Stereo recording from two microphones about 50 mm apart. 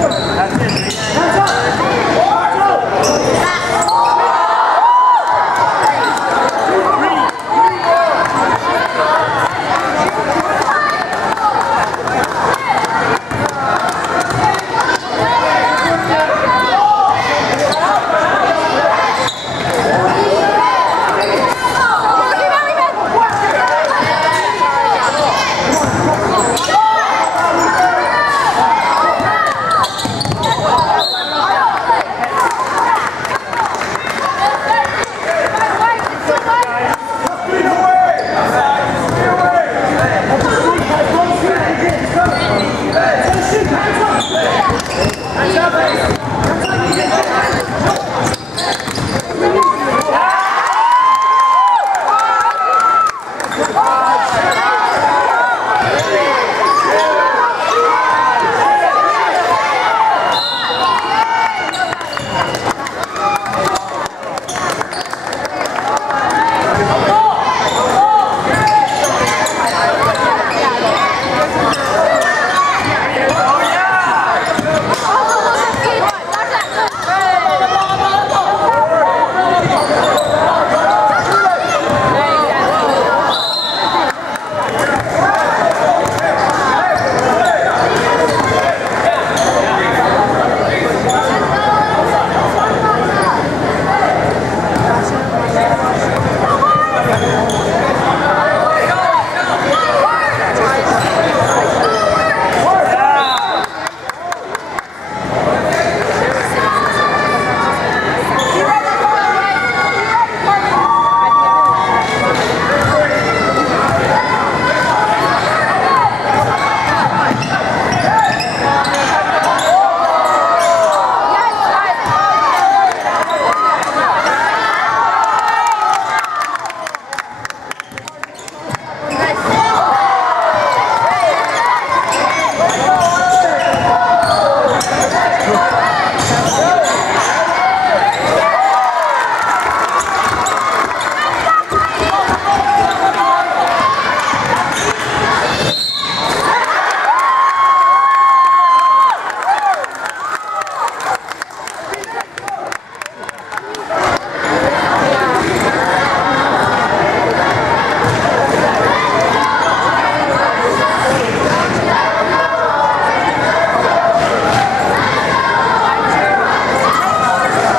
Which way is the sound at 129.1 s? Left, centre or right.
Centre.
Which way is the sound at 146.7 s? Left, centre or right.
Centre.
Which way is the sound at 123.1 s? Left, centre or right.
Centre.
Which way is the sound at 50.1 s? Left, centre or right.
Right.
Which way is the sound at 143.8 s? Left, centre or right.
Centre.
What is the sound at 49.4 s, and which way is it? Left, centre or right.
Run, centre.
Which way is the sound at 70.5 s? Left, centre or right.
Centre.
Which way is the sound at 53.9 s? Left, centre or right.
Centre.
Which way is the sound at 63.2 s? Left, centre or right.
Centre.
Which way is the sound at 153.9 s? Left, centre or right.
Centre.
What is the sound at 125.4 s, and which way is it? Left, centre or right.
Crowd, centre.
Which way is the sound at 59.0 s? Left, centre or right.
Centre.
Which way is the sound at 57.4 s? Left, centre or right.
Centre.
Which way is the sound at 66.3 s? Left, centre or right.
Centre.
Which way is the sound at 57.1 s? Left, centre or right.
Right.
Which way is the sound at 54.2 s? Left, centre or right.
Centre.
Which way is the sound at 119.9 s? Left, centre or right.
Centre.